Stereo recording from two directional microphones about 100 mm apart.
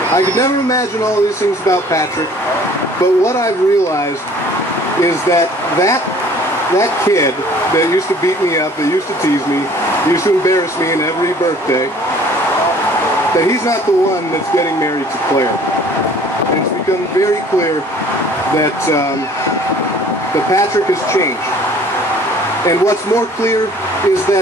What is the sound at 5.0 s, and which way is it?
Speech, 30° left (ahead or behind).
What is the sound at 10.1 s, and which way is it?
Speech, 30° left (ahead or behind).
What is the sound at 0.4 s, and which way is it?
Speech, 30° left (ahead or behind).